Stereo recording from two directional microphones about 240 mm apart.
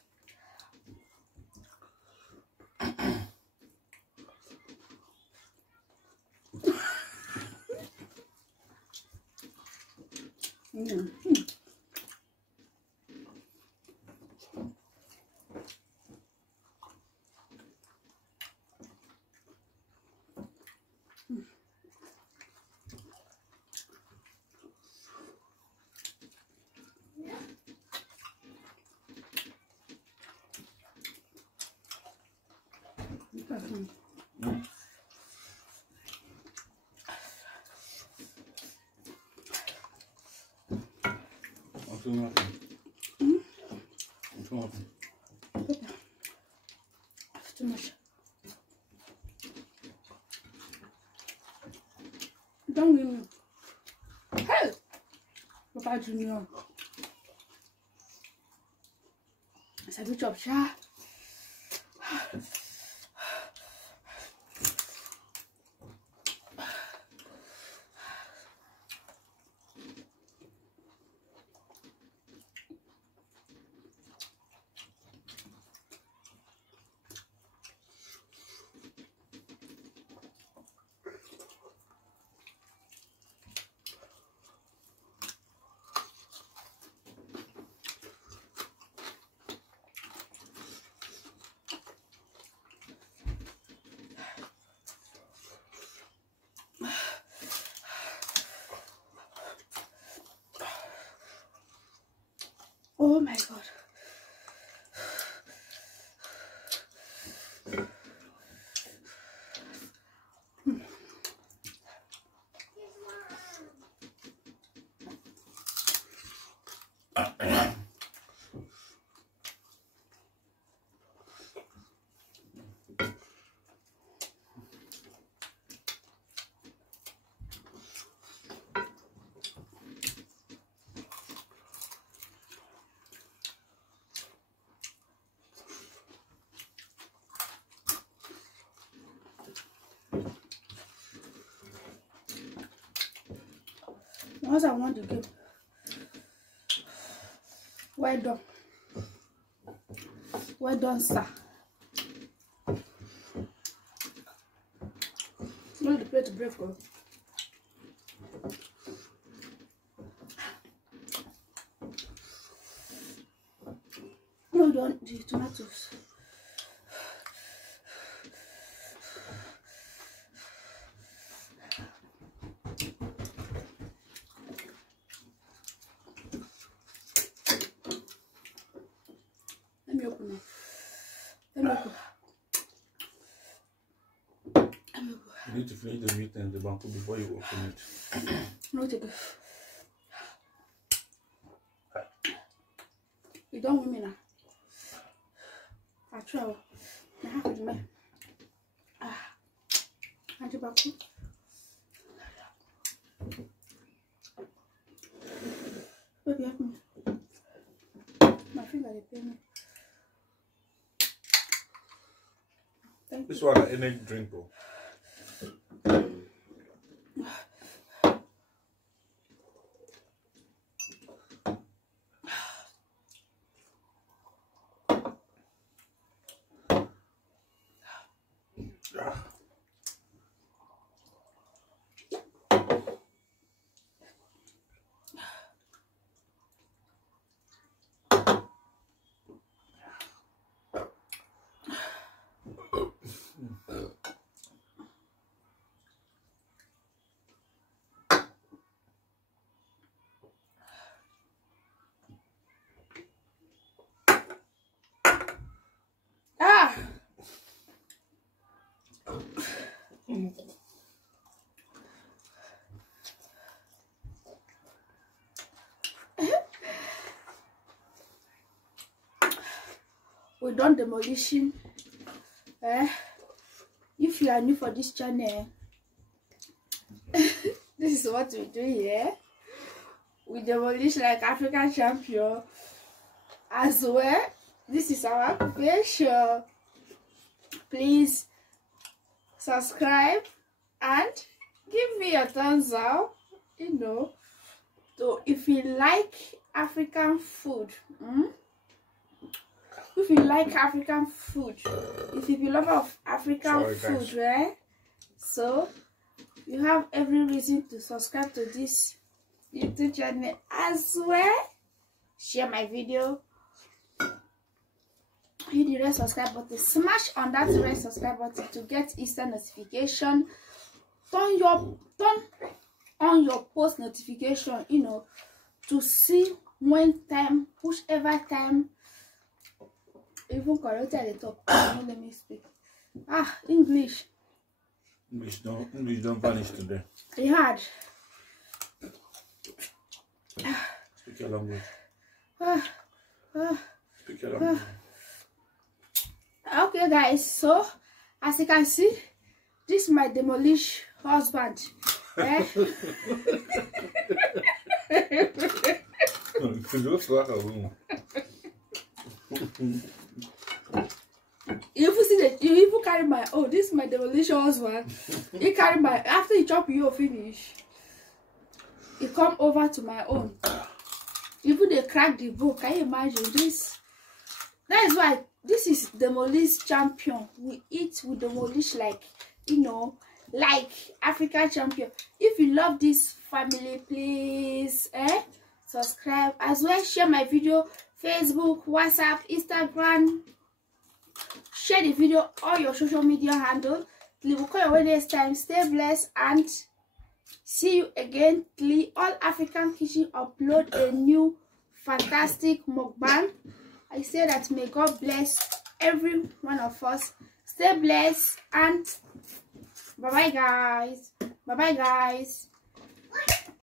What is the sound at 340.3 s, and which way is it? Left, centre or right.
Throat clearing, centre.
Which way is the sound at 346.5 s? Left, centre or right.
Centre.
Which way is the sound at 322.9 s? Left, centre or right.
Centre.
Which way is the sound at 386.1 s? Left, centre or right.
Centre.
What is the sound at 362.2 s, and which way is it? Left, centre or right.
A woman's voice, centre.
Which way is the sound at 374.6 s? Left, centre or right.
Centre.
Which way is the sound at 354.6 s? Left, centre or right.
Centre.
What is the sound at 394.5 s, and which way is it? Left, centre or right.
A child's voice, centre.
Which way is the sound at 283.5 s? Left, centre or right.
Centre.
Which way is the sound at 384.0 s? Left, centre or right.
Centre.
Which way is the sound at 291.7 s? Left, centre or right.
Centre.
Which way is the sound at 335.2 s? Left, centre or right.
Centre.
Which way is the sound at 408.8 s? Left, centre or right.
Centre.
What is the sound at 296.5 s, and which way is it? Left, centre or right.
Speech, centre.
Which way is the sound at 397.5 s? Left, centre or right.
Centre.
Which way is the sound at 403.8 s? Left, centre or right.
Centre.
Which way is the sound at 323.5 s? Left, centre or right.
Centre.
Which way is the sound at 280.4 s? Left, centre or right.
Centre.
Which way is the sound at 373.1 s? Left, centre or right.
Centre.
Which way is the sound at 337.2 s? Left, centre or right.
Centre.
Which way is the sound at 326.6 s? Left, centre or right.
Centre.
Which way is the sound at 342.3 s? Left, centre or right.
Centre.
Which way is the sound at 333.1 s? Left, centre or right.
Centre.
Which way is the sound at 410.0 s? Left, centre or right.
Centre.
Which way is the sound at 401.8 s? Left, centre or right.
Centre.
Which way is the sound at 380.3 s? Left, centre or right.
Centre.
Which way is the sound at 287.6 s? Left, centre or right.
Centre.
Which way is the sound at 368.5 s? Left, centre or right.
Centre.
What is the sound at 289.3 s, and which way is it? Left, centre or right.
A woman's voice, centre.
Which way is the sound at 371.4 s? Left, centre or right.
Centre.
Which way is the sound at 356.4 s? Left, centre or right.
Centre.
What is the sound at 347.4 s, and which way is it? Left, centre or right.
A woman's voice, centre.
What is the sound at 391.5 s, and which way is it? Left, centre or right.
A child's voice, centre.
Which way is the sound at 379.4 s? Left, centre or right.
Centre.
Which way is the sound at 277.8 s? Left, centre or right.
Centre.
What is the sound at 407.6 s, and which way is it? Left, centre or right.
A child's voice, centre.